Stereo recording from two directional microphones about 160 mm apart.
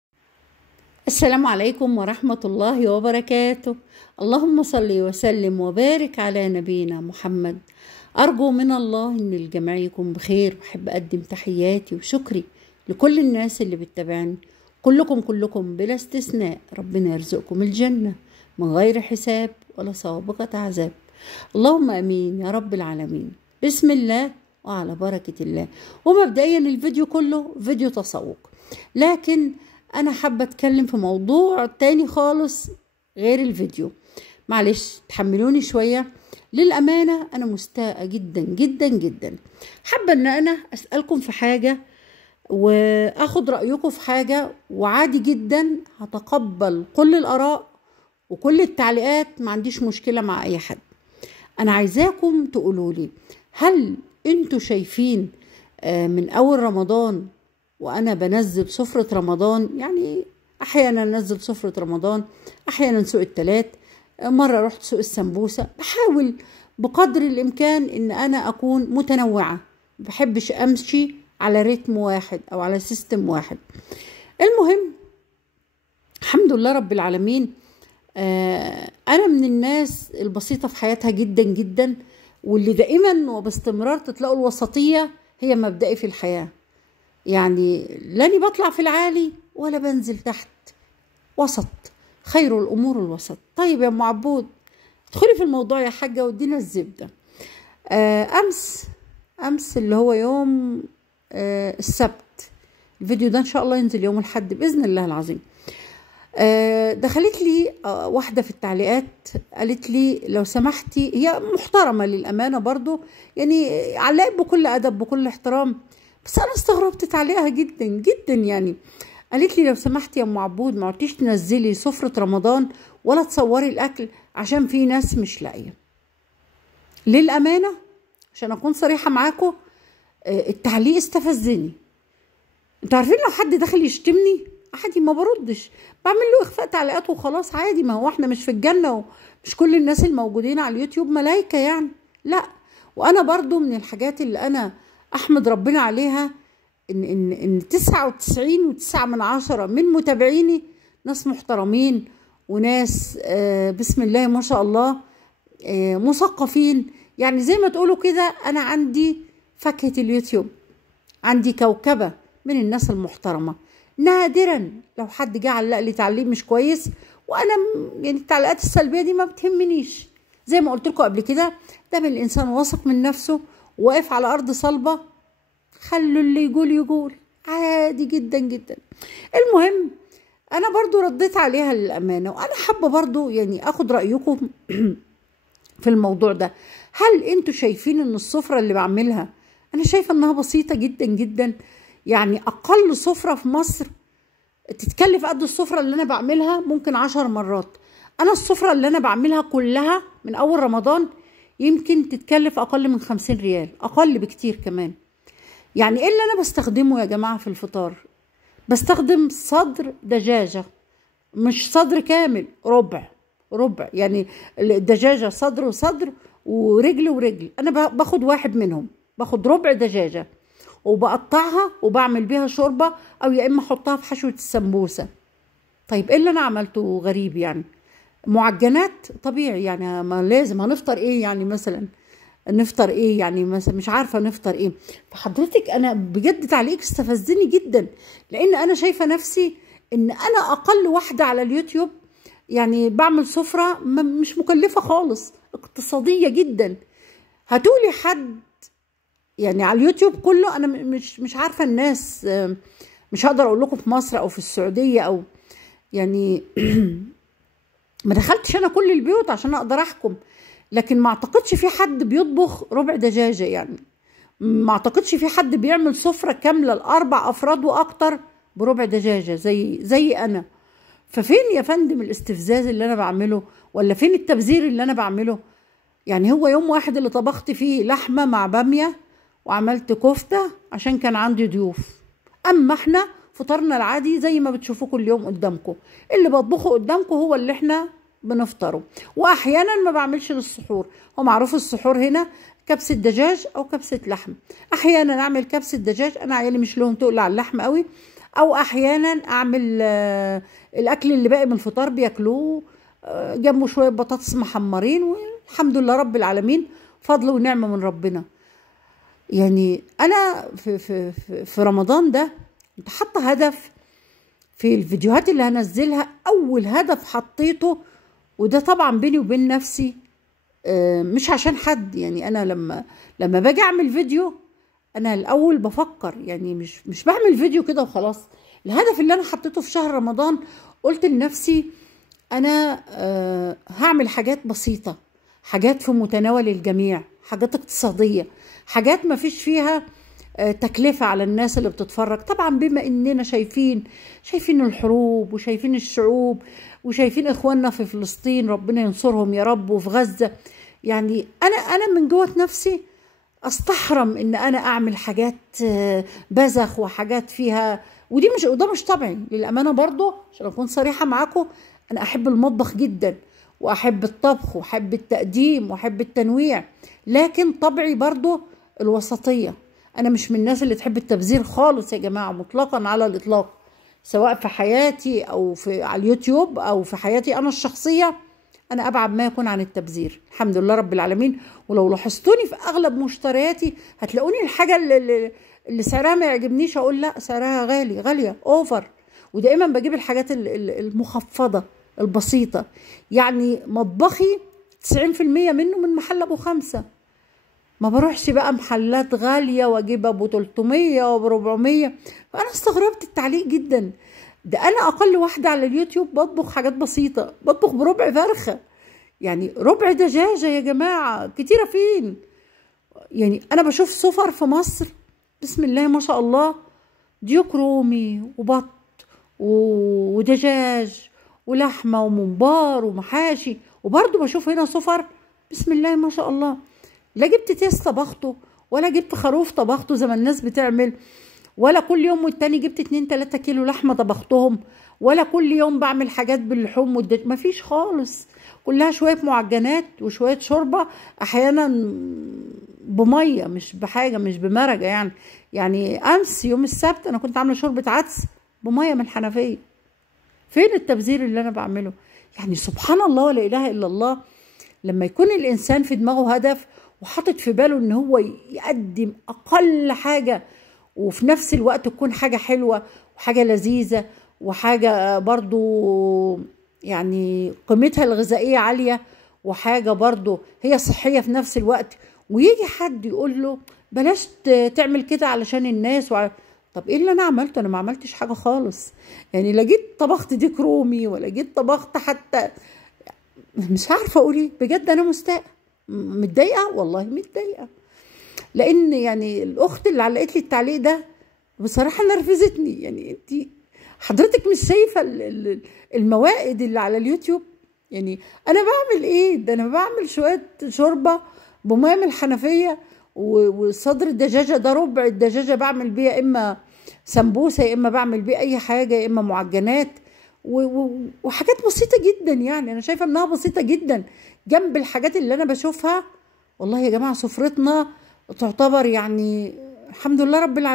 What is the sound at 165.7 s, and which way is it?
A woman's voice, 20° left (ahead or behind).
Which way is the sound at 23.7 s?
30° left (ahead or behind).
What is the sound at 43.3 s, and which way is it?
Speech, 25° left (ahead or behind).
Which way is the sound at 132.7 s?
15° left (ahead or behind).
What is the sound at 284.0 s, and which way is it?
A woman's voice, 15° left (ahead or behind).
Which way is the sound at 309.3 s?
20° left (ahead or behind).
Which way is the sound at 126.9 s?
20° left (ahead or behind).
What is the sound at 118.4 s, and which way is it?
A woman's voice, 20° left (ahead or behind).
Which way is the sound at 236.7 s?
20° left (ahead or behind).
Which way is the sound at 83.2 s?
15° left (ahead or behind).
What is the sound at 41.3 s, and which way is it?
Speech, 50° left (ahead or behind).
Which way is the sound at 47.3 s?
30° left (ahead or behind).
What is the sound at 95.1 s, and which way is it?
Speech, 35° left (ahead or behind).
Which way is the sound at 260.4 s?
20° left (ahead or behind).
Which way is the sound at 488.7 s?
15° left (ahead or behind).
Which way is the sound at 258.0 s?
20° left (ahead or behind).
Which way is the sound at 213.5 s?
10° left (ahead or behind).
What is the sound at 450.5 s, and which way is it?
A woman's voice, 10° left (ahead or behind).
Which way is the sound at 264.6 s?
20° left (ahead or behind).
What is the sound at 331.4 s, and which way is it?
A woman's voice, 20° left (ahead or behind).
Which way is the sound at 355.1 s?
15° left (ahead or behind).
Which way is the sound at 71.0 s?
25° left (ahead or behind).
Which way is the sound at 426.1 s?
15° left (ahead or behind).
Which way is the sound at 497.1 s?
20° left (ahead or behind).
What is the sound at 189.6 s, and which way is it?
A woman's voice, 20° left (ahead or behind).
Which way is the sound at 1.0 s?
35° left (ahead or behind).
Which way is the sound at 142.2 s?
20° left (ahead or behind).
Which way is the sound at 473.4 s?
15° left (ahead or behind).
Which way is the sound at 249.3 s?
20° left (ahead or behind).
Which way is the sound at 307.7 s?
15° left (ahead or behind).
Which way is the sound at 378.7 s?
20° left (ahead or behind).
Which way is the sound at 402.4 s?
20° left (ahead or behind).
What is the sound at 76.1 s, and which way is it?
A woman's voice, 30° left (ahead or behind).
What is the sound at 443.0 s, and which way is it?
A woman's voice, 15° left (ahead or behind).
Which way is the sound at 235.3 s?
30° left (ahead or behind).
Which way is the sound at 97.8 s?
20° left (ahead or behind).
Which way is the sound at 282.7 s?
20° left (ahead or behind).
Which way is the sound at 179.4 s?
10° left (ahead or behind).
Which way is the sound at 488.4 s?
20° left (ahead or behind).